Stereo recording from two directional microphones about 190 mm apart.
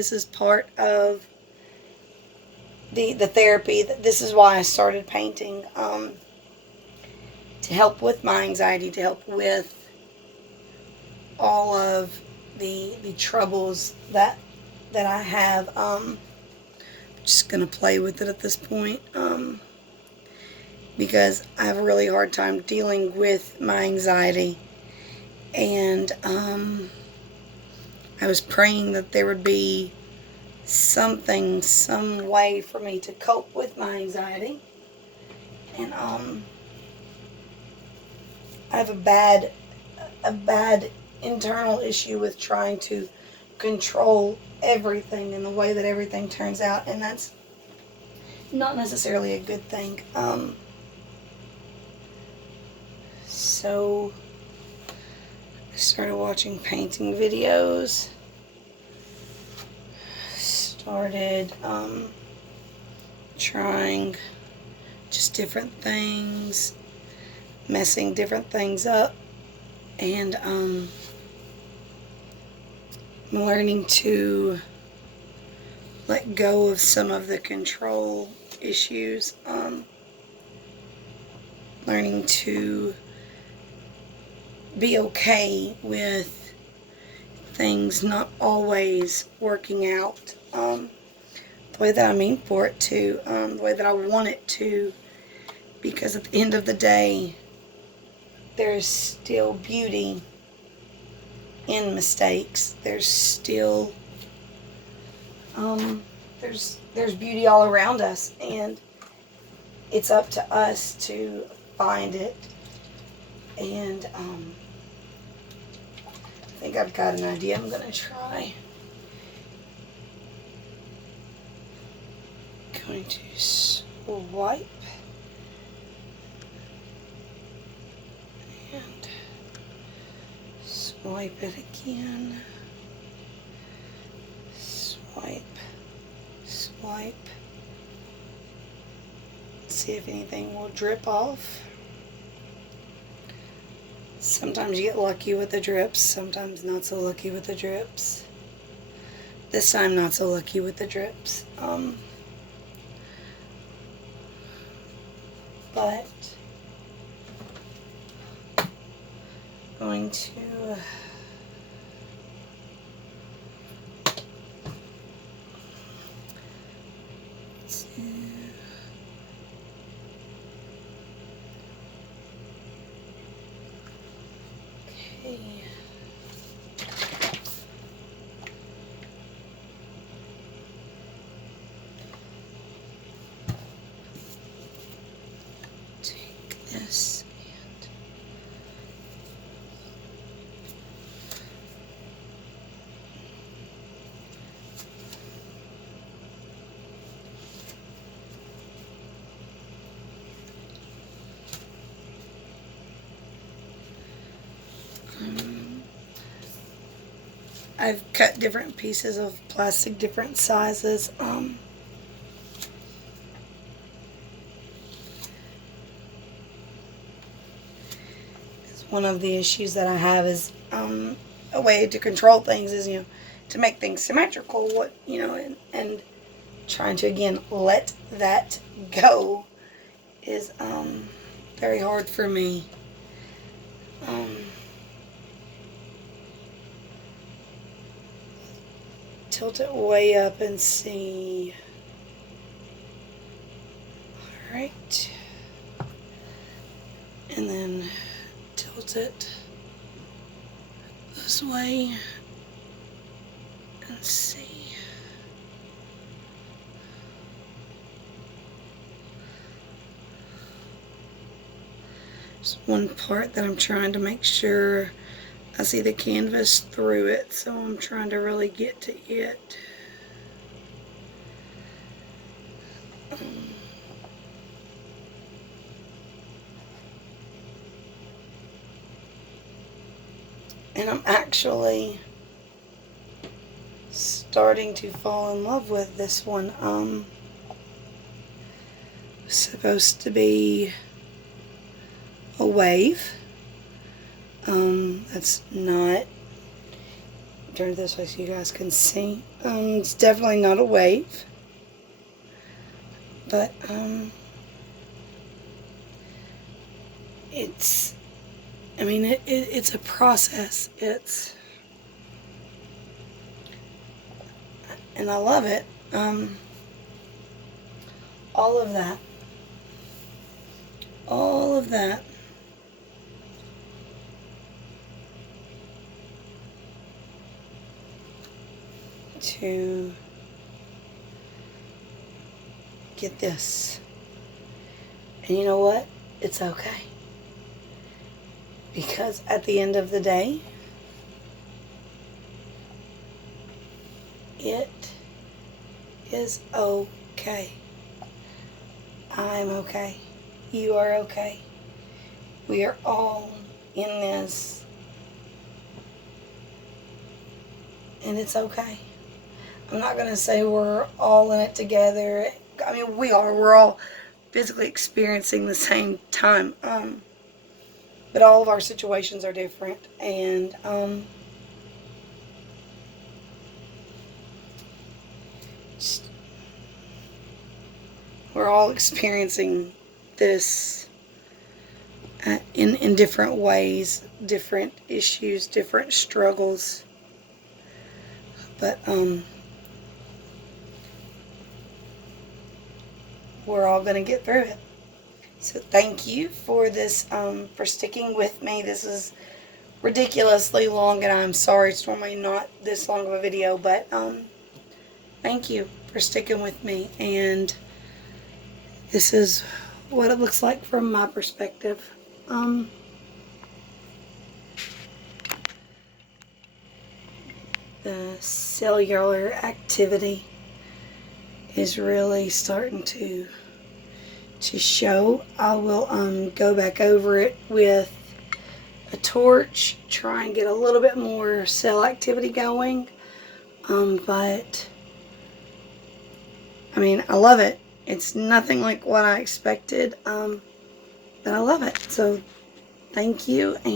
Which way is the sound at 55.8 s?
40° right (ahead or behind).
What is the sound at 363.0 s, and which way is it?
Speech, 50° right (ahead or behind).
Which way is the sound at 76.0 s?
70° right (ahead or behind).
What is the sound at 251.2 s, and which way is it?
Speech, 65° right (ahead or behind).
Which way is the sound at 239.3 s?
35° right (ahead or behind).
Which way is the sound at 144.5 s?
40° right (ahead or behind).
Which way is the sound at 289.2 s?
45° right (ahead or behind).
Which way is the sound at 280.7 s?
35° right (ahead or behind).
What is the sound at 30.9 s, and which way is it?
Speech, 60° right (ahead or behind).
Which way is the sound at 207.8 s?
65° right (ahead or behind).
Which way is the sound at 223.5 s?
55° right (ahead or behind).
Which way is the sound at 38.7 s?
45° right (ahead or behind).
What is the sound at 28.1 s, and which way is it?
Speech, 65° right (ahead or behind).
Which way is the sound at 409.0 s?
50° right (ahead or behind).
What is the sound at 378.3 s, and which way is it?
Speech, 40° right (ahead or behind).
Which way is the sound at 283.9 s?
30° right (ahead or behind).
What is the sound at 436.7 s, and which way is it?
Speech, 20° left (ahead or behind).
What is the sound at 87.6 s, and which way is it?
Speech, 70° right (ahead or behind).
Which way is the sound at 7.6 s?
35° right (ahead or behind).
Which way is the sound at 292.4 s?
45° right (ahead or behind).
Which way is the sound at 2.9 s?
35° right (ahead or behind).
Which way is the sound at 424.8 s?
20° left (ahead or behind).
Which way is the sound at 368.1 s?
45° right (ahead or behind).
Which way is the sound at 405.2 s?
55° right (ahead or behind).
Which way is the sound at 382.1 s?
60° right (ahead or behind).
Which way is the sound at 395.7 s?
50° right (ahead or behind).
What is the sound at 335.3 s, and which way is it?
A woman's voice, 30° right (ahead or behind).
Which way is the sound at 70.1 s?
55° right (ahead or behind).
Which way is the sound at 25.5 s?
55° right (ahead or behind).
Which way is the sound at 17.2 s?
55° right (ahead or behind).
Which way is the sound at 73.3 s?
45° right (ahead or behind).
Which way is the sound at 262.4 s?
65° right (ahead or behind).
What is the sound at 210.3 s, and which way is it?
Speech, 40° right (ahead or behind).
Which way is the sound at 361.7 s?
30° right (ahead or behind).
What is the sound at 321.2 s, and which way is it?
Speech, 60° right (ahead or behind).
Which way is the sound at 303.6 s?
50° right (ahead or behind).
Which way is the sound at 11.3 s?
55° right (ahead or behind).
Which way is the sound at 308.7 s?
40° right (ahead or behind).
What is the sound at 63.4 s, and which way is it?
Speech, 40° right (ahead or behind).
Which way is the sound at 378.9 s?
50° right (ahead or behind).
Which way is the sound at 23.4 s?
55° right (ahead or behind).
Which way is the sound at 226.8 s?
25° right (ahead or behind).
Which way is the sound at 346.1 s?
35° right (ahead or behind).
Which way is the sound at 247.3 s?
35° right (ahead or behind).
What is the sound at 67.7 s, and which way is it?
Speech, 40° right (ahead or behind).